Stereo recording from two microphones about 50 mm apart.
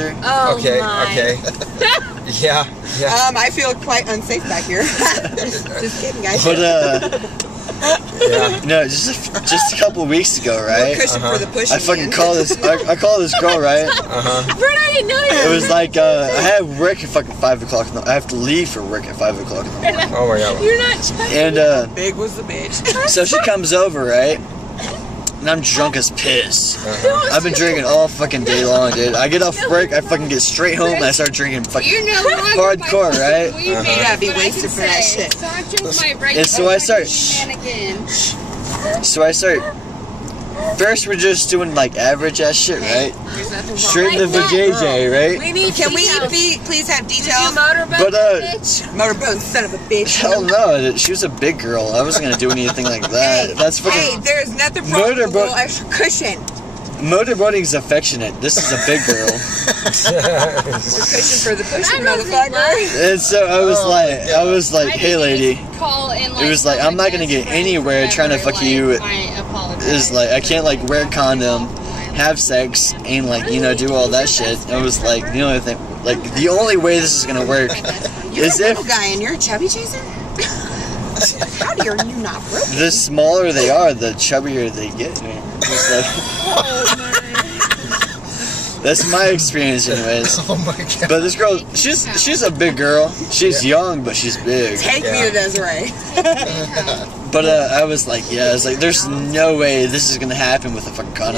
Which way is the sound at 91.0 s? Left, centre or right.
Centre.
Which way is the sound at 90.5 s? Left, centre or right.
Left.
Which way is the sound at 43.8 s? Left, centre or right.
Centre.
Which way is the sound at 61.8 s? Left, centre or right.
Centre.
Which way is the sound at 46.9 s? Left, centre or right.
Centre.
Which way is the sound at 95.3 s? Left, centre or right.
Right.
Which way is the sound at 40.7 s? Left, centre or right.
Centre.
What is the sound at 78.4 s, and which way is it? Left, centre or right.
Speech, centre.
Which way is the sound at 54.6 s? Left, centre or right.
Centre.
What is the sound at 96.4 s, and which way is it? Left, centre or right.
Speech, left.